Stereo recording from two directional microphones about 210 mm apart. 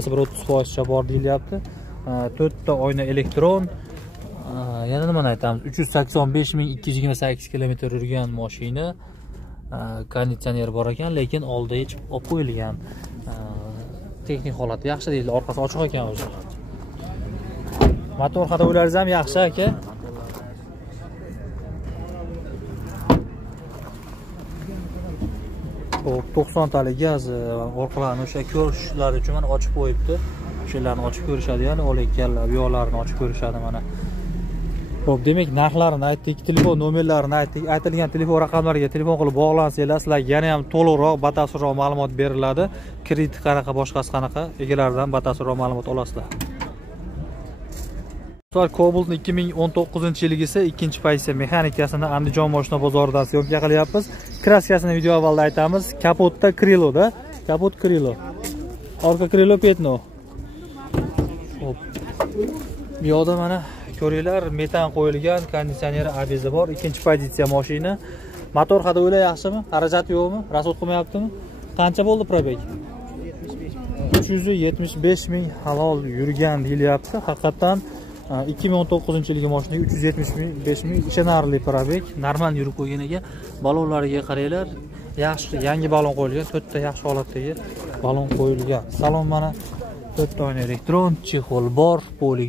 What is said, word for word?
bir o'ttiz foizcha bor deyilyapti. to'rtta oyna elektron. Yana nimani aytamiz? uch yuz sakson besh ming ikki yuz yigirma sakkiz kilometr yurgan mashina. Konditsioner bor ekan, lekin oldi hech olib qo'yilgan. Texnik holati yaxshi deydi, orqasi ochiq ekan o'zi. Motor hado'lari ham yaxshi aka. to'qson talik gaz orqalarini o'sha ko'rishlari uchun mana ochib qo'yibdi. O'shalarni ochib ko'rishadi, ya'ni olayotganlar, bu yo'llarini ochib ko'rishadi mana. Xo'p, demak, narxlarini aytdik, telefon nomerlarini aytdik. Aytilgan telefon raqamlariga telefon qilib bog'lansanglar, sizlarga yana ham to'liqroq, batafsilroq ma'lumot beriladi. Kredit qanaqa, boshqasi qanaqa, egalaridan batafsilroq ma'lumot olasizlar. Dostlar, Cobalt'ning ikki ming o'n to'qqizinchi yilgisi ikkinchi pozitsiya mexanikasini Andijon mashina bozoridan syomka qilyapmiz. Kraskasini video avvalda aytamiz. Kapotda Kriloda, kapot Krilo. Orqa Krilo petno. Xo'p. Bu yoqda mana ko'ringlar, metan qo'yilgan, konditsioneri abizi bor, ikkinchi pozitsiya mashina. Motor hado'ylar yaxshimi? Xarajat yo'qmi? Rasod qilmayaptimi? Qancha bo'ldi probeg? uch yuz yetmish besh ming halol yurgan deyilyapti. Haqiqatan ikki ming o'n to'qqizinchi yilgi mashinaga uch yuz yetmish besh ming ishonarli probeg, normal yurib qo'yganiga, balonlariga qaranglar. Yaxshi, yangi balon qo'yilgan, to'rtta yaxshi holatdagi balon qo'yilgan. Salon mana to'rtta oyna elektron, chexol bor, poli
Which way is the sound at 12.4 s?
15° left (ahead or behind).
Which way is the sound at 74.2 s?
25° left (ahead or behind).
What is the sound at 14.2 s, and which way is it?
Speech, centre (ahead or behind).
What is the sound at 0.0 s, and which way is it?
Speech, 30° left (ahead or behind).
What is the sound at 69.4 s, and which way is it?
Speech, 20° left (ahead or behind).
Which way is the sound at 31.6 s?
15° left (ahead or behind).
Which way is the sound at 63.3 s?
10° left (ahead or behind).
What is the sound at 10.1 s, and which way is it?
Speech, 25° left (ahead or behind).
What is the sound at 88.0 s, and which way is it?
Speech, 25° left (ahead or behind).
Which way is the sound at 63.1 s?
25° left (ahead or behind).